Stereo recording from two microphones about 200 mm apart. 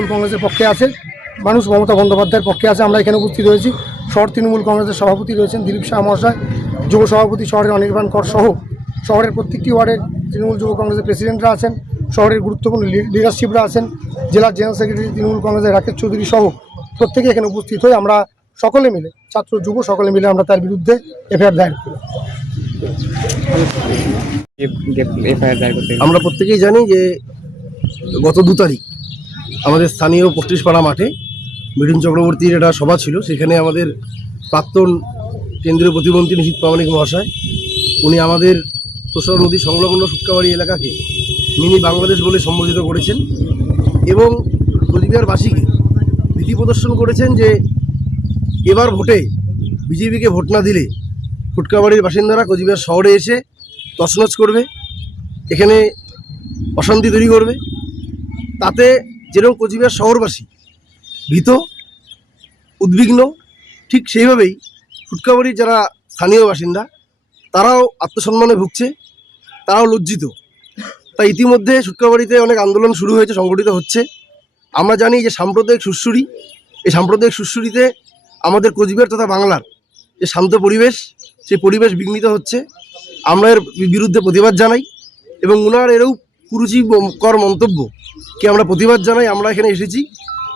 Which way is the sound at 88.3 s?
5° left (ahead or behind).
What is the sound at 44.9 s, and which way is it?
Vehicle, 5° left (ahead or behind).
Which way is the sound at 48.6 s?
5° left (ahead or behind).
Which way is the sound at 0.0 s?
5° left (ahead or behind).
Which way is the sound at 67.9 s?
Centre (ahead or behind).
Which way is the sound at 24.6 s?
45° right (ahead or behind).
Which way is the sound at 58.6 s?
5° left (ahead or behind).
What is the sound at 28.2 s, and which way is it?
Speech, 5° left (ahead or behind).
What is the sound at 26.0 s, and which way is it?
Speech, 10° left (ahead or behind).